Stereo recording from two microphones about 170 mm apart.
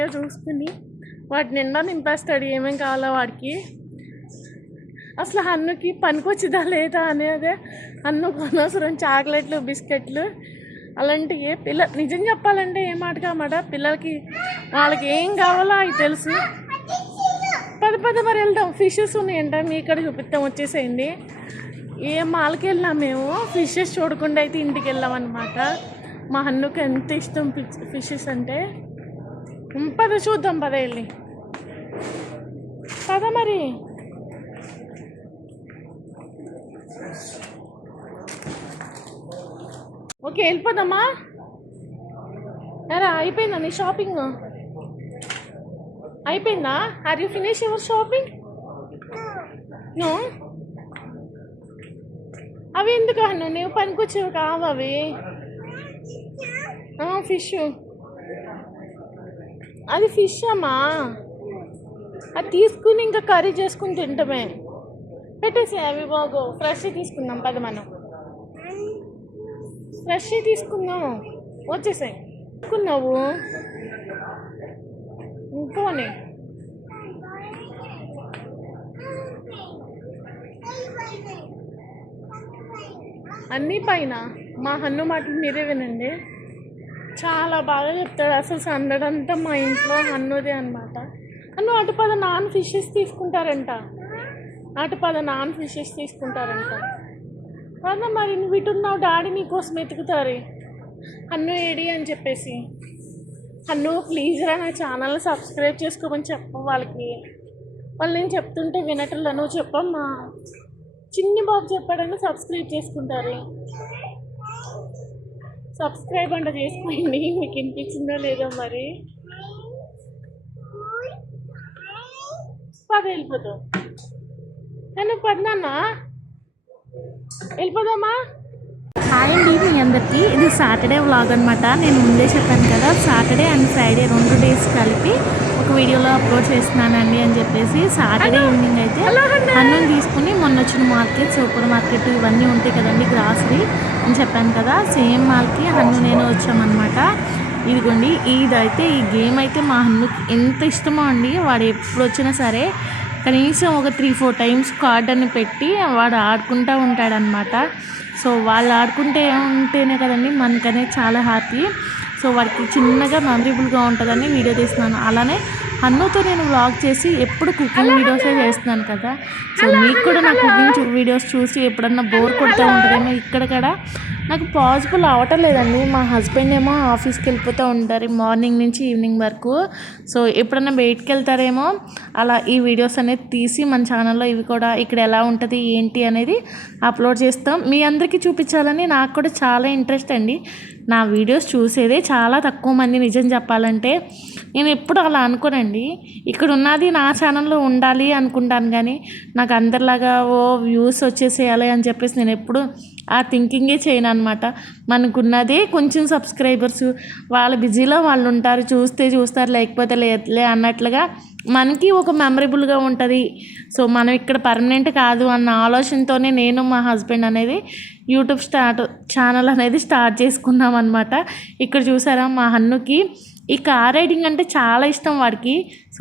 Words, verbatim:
చూసుకుని వాటి నిండా నింపేస్తాడు ఏమేం కావాలో వాడికి. అసలు అన్నుకి పనికొచ్చిదా లేదా అనేది అన్నుకు అనవసరం చాక్లెట్లు బిస్కెట్లు అలాంటివి. పిల్ల నిజం చెప్పాలంటే ఏ మాట కామాట పిల్లలకి వాళ్ళకి ఏం కావాలో అవి తెలుసు. పది పది మరి వెళ్తాం. ఫిషెస్ ఉన్నాయంట మీ ఇక్కడ చూపిస్తాం వచ్చేసేయండి. ఏ మాల్కి వెళ్ళాం మేము ఫిషెస్ చూడకుండా అయితే ఇంటికి వెళ్ళాం అనమాట. మా అన్నుకి ఎంత ఇష్టం ఫిషెస్ అంటే. పద చూద్దాం పద వెళ్ళి పద మరి. ఓకే వెళ్ళిపోదామా? అరా అయిపోయిందా నీ షాపింగ్? అయిపోయిందా? Are you finish your shopping? No. అవి ఎందుకు అన్ను నువ్వు పనికొచ్చేవి కావు అవి. ఫిష్ అది ఫిష్ అమ్మా. అది తీసుకుని ఇంకా కర్రీ చేసుకుని తింటామే. పెట్టేసి అవి బాగో ఫ్రెష్ తీసుకుందాం పద మనం. ఫ్రెష్ తీసుకుందాం వచ్చేసాయి. తీసుకున్నావు ఇంకోని అన్నీ పైన. మా హన్ను మాటలు మీరే వినండి, చాలా బాగా చెప్తాడు. అసలు సందడంతా మా ఇంట్లో హన్నుదే అనమాట. అన్ను అటు పద నాన్ ఫిషెస్ తీసుకుంటారంట. అటు పద నాన్ ఫిషెస్ తీసుకుంటారంట. అదా మరి నువ్వు ఇటున్నావు డాడీ నీకోసం ఎతుకుతారు అన్ను ఏడి అని చెప్పేసి. అన్ను ప్లీజ్ రా నా ఛానల్ సబ్స్క్రైబ్ చేసుకోమని చెప్ప వాళ్ళకి. వాళ్ళు నేను చెప్తుంటే వినటంలో నువ్వు చెప్పమ్మా. చిన్ని బాబు చెప్పాడని సబ్స్క్రైబ్ చేసుకుంటారు. సబ్స్క్రైబ్ అంట చేసుకోండి. మీకు వినిపించిందో లేదో మరి. పద వెళ్ళిపోతావు. నేను పడినానా వెళ్ళిపోదామా? హాయ్ అండి మీ అందరికీ. ఇది సాటర్డే వ్లాగ్ అనమాట. నేను ముందే చెప్పాను కదా సాటర్డే అండ్ ఫ్రైడే రెండు డేస్ కలిపి ఒక వీడియోలో అప్లోడ్ చేస్తున్నానండి అని చెప్పేసి. సాటర్డే ఈవినింగ్ అయితే అన్నం తీసుకుని మొన్న వచ్చిన మార్కెట్ సూపర్ మార్కెట్ ఇవన్నీ ఉంటాయి కదండి గ్రాసరీ అని చెప్పాను కదా. సేమ్ మాల్కి హన్ను నేను వచ్చామన్నమాట. ఇదిగోండి ఇదైతే ఈ గేమ్ అయితే మా హన్నుకి ఎంత ఇష్టమో అండి. వాడు ఎప్పుడు వచ్చినా సరే కనీసం ఒక త్రీ ఫోర్ టైమ్స్ కార్డుని పెట్టి వాడు ఆడుకుంటూ ఉంటాడనమాట. సో వాళ్ళు ఆడుకుంటే ఉంటేనే కదండి మనకనే చాలా హ్యాపీ. సో వాడికి చిన్నగా మెమరబుల్గా ఉంటుందని వీడియో తీస్తున్నాను. అలానే హన్నుతో నేను వ్లాగ్ చేసి ఎప్పుడు కుకింగ్ వీడియోసే చేస్తున్నాను కదా. సో మీకు కూడా నా కుకింగ్ వీడియోస్ చూసి ఎప్పుడన్నా బోర్ కొడుతూ ఉంటుందేమో. ఇక్కడ నాకు పాసిబుల్ అవ్వటం లేదండి. మా హస్బెండ్ ఏమో ఆఫీస్కి వెళ్ళిపోతూ ఉంటారు మార్నింగ్ నుంచి ఈవినింగ్ వరకు. సో ఎప్పుడన్నా బయటికి వెళ్తారేమో అలా ఈ వీడియోస్ అనేది తీసి మన ఛానల్లో ఇవి కూడా ఇక్కడ ఎలా ఉంటుంది ఏంటి అనేది అప్లోడ్ చేస్తాం. మీ అందరికీ చూపించాలని నాకు కూడా చాలా ఇంట్రెస్ట్ అండి. నా వీడియోస్ చూసేదే చాలా తక్కువ మంది నిజం చెప్పాలంటే. నేను ఎప్పుడు అలా అనుకోనండి. ఇక్కడ ఉన్నది నా ఛానల్లో ఉండాలి అనుకుంటాను కానీ నాకు అందరిలాగా ఓ వ్యూస్ వచ్చేసేయాలి అని చెప్పేసి నేను ఎప్పుడు ఆ థింకింగే చేయను అనమాట. మనకున్నదే కొంచెం సబ్స్క్రైబర్స్, వాళ్ళ బిజీలో వాళ్ళు ఉంటారు, చూస్తే చూస్తారు లేకపోతే లేదులే అన్నట్లుగా మనకి ఒక మెమరబుల్గా ఉంటుంది. సో మనం ఇక్కడ పర్మనెంట్ కాదు అన్న ఆలోచనతోనే నేను మా హస్బెండ్ అనేది యూట్యూబ్ స్టార్ట్ ఛానల్ అనేది స్టార్ట్ చేసుకున్నాం అనమాట. ఇక్కడ చూసారా మా హన్నుకి ఈ కార్ రైడింగ్ అంటే చాలా ఇష్టం వాడికి.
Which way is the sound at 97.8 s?
10° left (ahead or behind).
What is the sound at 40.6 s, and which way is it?
A woman's voice, 25° left (ahead or behind).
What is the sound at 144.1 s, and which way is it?
A woman's voice, 10° right (ahead or behind).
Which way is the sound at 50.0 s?
10° left (ahead or behind).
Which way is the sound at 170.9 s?
10° right (ahead or behind).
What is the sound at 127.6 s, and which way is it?
A woman's voice, 5° left (ahead or behind).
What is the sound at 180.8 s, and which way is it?
A woman's voice, 10° right (ahead or behind).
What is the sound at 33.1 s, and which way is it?
A woman's voice, 10° left (ahead or behind).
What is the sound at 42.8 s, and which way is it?
A woman's voice, 10° left (ahead or behind).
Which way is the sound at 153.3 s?
Centre (ahead or behind).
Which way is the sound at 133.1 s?
10° right (ahead or behind).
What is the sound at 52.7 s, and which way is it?
A woman's voice, 5° left (ahead or behind).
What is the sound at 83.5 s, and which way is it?
A woman's voice, 10° left (ahead or behind).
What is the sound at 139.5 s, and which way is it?
A woman's voice, 10° right (ahead or behind).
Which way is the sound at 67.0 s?
10° left (ahead or behind).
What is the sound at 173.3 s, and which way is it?
A woman's voice, 10° right (ahead or behind).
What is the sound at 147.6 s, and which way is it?
A woman's voice, 10° right (ahead or behind).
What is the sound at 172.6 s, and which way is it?
Speech, 10° left (ahead or behind).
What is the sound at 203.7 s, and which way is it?
A woman's voice, 10° right (ahead or behind).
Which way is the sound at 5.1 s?
15° left (ahead or behind).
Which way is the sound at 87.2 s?
30° left (ahead or behind).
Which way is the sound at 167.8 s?
15° left (ahead or behind).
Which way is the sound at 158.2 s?
10° right (ahead or behind).